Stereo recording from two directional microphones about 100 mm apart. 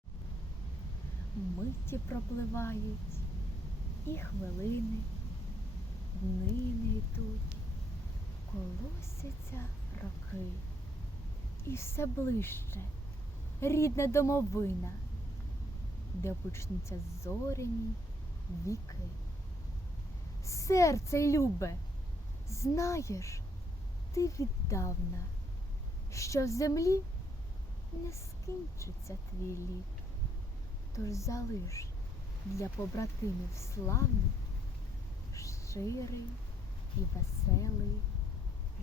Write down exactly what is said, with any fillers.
Миті пропливають, і хвилини, днини йдуть, колосяться роки. І все ближче рідна домовина, де почнуться зоряні віки. Серце любе, знаєш ти віддавна, що в землі не скінчиться твій лік. Тож залиш для побратимів славних щирий і веселий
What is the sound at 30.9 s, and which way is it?
A woman's voice, 30° left (ahead or behind).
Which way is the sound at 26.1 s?
30° left (ahead or behind).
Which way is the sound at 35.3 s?
30° left (ahead or behind).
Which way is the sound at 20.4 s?
30° left (ahead or behind).